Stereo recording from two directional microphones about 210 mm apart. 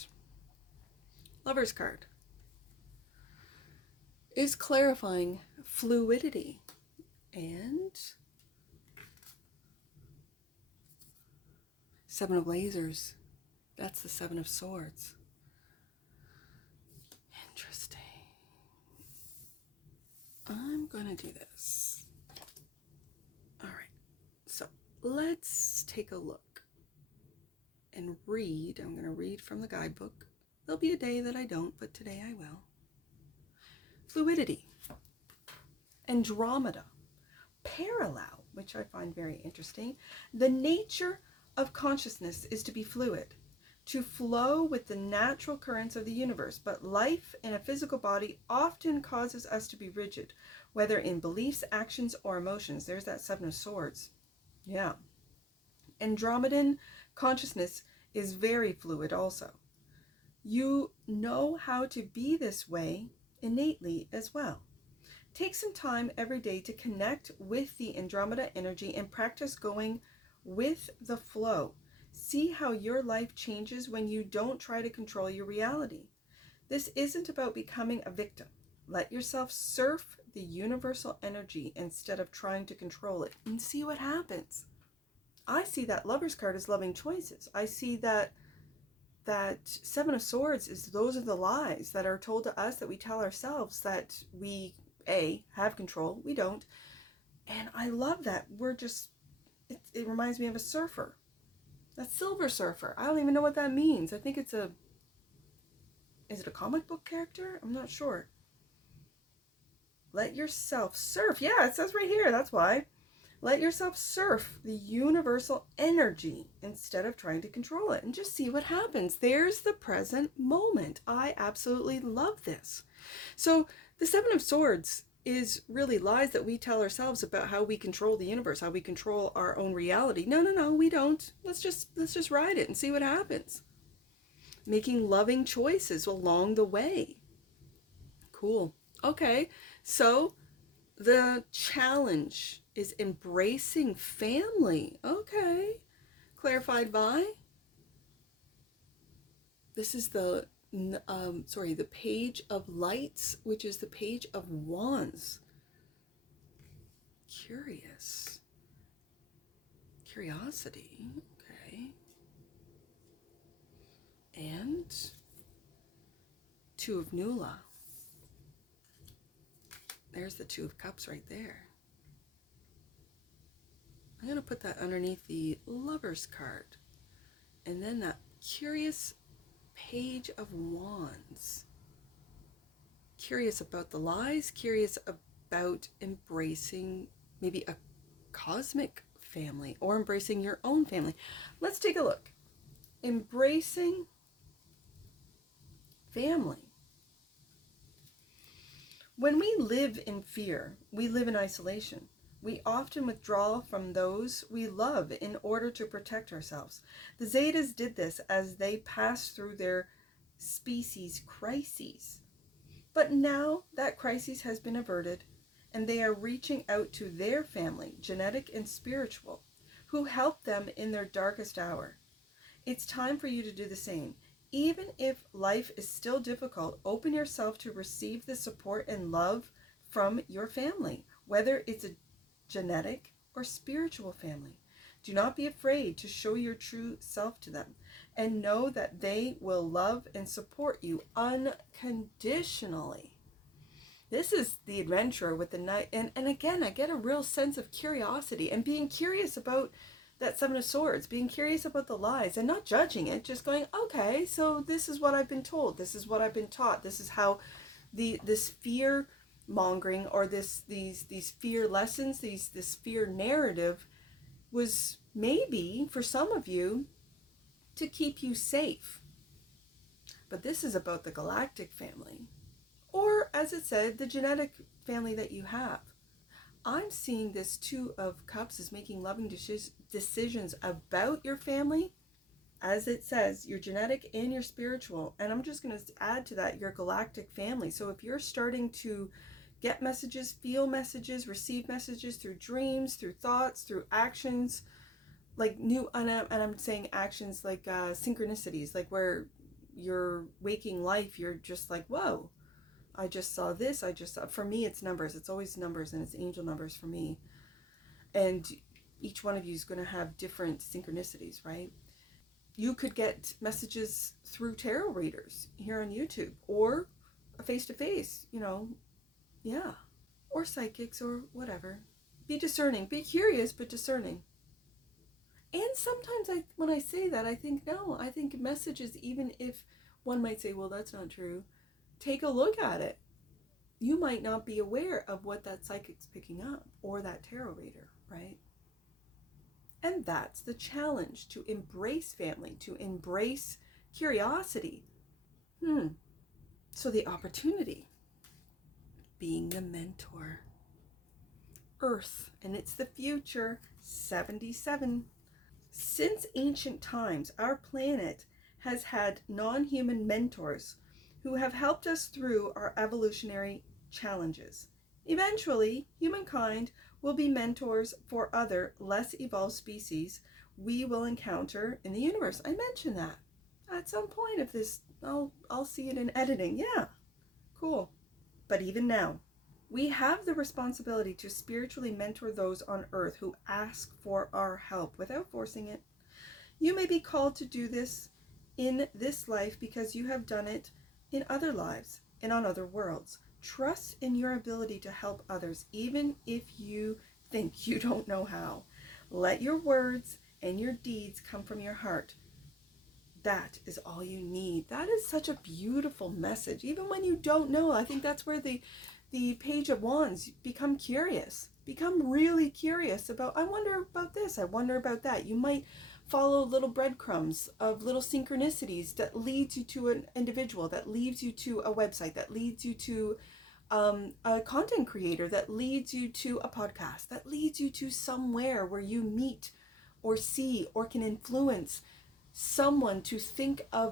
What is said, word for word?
Lover's card is clarifying fluidity and Seven of Lasers. That's the Seven of Swords. Interesting. I'm going to do this. All right. So let's take a look and read. I'm going to read from the guidebook. There'll be a day that I don't, but today I will. Fluidity. Andromeda. Parallel, which I find very interesting. The nature of consciousness is to be fluid, to flow with the natural currents of the universe, but life in a physical body often causes us to be rigid, whether in beliefs, actions, or emotions. There's that Seven of Swords. Yeah. Andromedan consciousness is very fluid also. You know how to be this way innately as well. Take some time every day to connect with the Andromeda energy and practice going with the flow. See how your life changes when you don't try to control your reality. This isn't about becoming a victim. Let yourself surf the universal energy instead of trying to control it and see what happens. I see that Lover's card as loving choices. I see that that Seven of Swords is those are the lies that are told to us, that we tell ourselves that we, A, have control. We don't. And I love that. We're just, it, it reminds me of a surfer. A Silver Surfer. I don't even know what that means. I think it's a, is it a comic book character? I'm not sure. Let yourself surf. Yeah, it says right here. That's why. Let yourself surf the universal energy instead of trying to control it and just see what happens. There's the present moment. I absolutely love this. So the Seven of Swords is really lies that we tell ourselves about how we control the universe, how we control our own reality. No, no, no, we don't. Let's just let's just ride it and see what happens. Making loving choices along the way. Cool. Okay, so the challenge is embracing family. Okay. Clarified by? This is the, um, sorry, the Page of Lights, which is the Page of Wands. Curious. Curiosity. Okay. And Two of Nula. There's the Two of Cups right there. I'm going to put that underneath the Lover's card. And then that curious Page of Wands. Curious about the lies, curious about embracing maybe a cosmic family or embracing your own family. Let's take a look. Embracing family. When we live in fear, we live in isolation. We often withdraw from those we love in order to protect ourselves. The Zetas did this as they passed through their species crises. But now that crisis has been averted, and they are reaching out to their family, genetic and spiritual, who helped them in their darkest hour. It's time for you to do the same. Even if life is still difficult, open yourself to receive the support and love from your family, whether it's a genetic, or spiritual family. Do not be afraid to show your true self to them, and know that they will love and support you unconditionally. This is the adventurer with the knight. And, and again, I get a real sense of curiosity and being curious about that Seven of Swords, being curious about the lies and not judging it, just going, okay, so this is what I've been told. This is what I've been taught. This is how the this fear mongering or this these these fear lessons, these this fear narrative was maybe for some of you to keep you safe. But this is about the galactic family, or as it said, the genetic family that you have. I'm seeing this Two of Cups as making loving decisions about your family, as it says, your genetic and your spiritual. And I'm just going to add to that your galactic family. So if you're starting to get messages, feel messages, receive messages through dreams, through thoughts, through actions, like new, and I'm saying actions like uh, synchronicities, like where your waking life, you're just like, whoa, I just saw this, I just saw, for me, it's numbers. It's always numbers, and it's angel numbers for me. And each one of you is going to have different synchronicities, right? You could get messages through tarot readers here on YouTube, or a face-to-face, you know, yeah, or psychics or whatever. Be discerning, be curious, but discerning. And sometimes I, when I say that, I think, no, I think messages, even if one might say, well, that's not true, take a look at it. You might not be aware of what that psychic's picking up, or that tarot reader, right? And that's the challenge, to embrace family, to embrace curiosity. Hmm. So the opportunity, being the mentor. Earth, and it's the future, seventy-seven. Since ancient times, our planet has had non-human mentors who have helped us through our evolutionary challenges. Eventually, humankind will be mentors for other less evolved species we will encounter in the universe. I mentioned that at some point of this. I'll, I'll see it in editing. Yeah, cool. But even now, we have the responsibility to spiritually mentor those on Earth who ask for our help without forcing it. You may be called to do this in this life because you have done it in other lives and on other worlds. Trust in your ability to help others, even if you think you don't know how. Let your words and your deeds come from your heart. That is all you need. That is such a beautiful message. Even when you don't know, I think that's where the, the Page of Wands, become curious. Become really curious about, I wonder about this, I wonder about that. You might follow little breadcrumbs of little synchronicities that leads you to an individual, that leads you to a website, that leads you to um, a content creator, that leads you to a podcast, that leads you to somewhere where you meet or see or can influence someone to think of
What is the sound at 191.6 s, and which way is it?
Speech, 10° left (ahead or behind).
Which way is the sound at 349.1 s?
35° left (ahead or behind).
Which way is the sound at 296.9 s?
15° left (ahead or behind).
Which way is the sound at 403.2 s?
15° left (ahead or behind).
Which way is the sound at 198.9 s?
20° left (ahead or behind).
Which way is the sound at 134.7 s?
40° left (ahead or behind).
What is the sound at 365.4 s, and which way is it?
Speech, 15° left (ahead or behind).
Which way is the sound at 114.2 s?
15° left (ahead or behind).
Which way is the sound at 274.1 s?
15° left (ahead or behind).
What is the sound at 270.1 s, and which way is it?
A woman's voice, 20° left (ahead or behind).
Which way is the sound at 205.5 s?
15° left (ahead or behind).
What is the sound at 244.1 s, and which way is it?
Speech, 20° left (ahead or behind).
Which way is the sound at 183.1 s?
40° left (ahead or behind).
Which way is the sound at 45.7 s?
15° left (ahead or behind).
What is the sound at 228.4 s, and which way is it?
Speech, 15° left (ahead or behind).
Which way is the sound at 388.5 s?
15° left (ahead or behind).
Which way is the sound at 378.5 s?
15° left (ahead or behind).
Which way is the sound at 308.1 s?
15° left (ahead or behind).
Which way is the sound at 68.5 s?
15° left (ahead or behind).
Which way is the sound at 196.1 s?
15° left (ahead or behind).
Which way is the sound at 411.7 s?
15° left (ahead or behind).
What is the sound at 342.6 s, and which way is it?
Speech, 15° left (ahead or behind).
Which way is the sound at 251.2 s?
15° left (ahead or behind).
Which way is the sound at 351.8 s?
20° left (ahead or behind).